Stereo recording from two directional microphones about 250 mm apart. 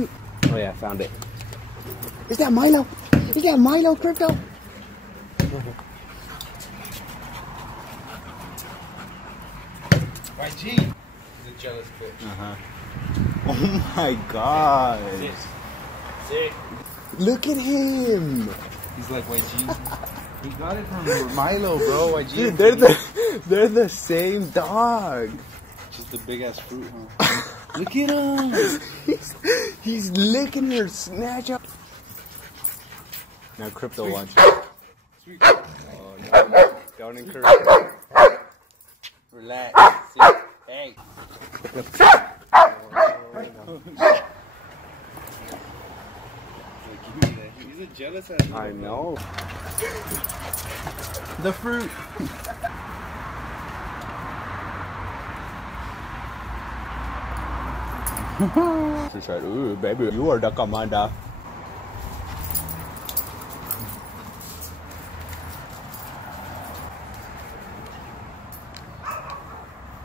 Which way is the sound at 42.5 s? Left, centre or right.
Centre.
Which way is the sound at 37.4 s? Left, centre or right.
Right.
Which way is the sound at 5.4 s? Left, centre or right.
Left.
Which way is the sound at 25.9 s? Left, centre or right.
Right.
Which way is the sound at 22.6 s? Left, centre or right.
Centre.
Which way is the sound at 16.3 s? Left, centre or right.
Centre.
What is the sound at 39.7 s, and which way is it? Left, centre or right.
Dog, centre.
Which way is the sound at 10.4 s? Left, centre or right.
Left.